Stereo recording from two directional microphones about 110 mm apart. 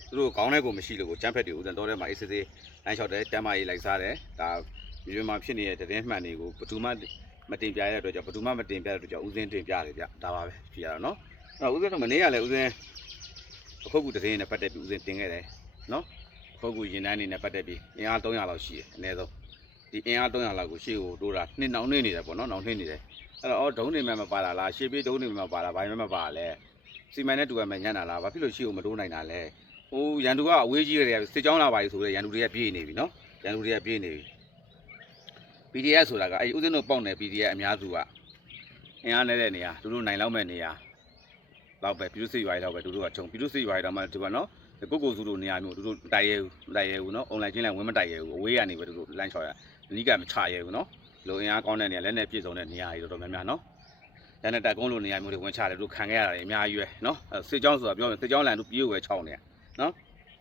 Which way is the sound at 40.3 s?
20° right (ahead or behind).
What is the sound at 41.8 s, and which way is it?
Speech, 25° right (ahead or behind).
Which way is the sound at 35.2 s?
25° right (ahead or behind).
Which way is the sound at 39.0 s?
25° right (ahead or behind).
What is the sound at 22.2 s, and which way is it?
Speech, 10° right (ahead or behind).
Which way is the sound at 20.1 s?
20° right (ahead or behind).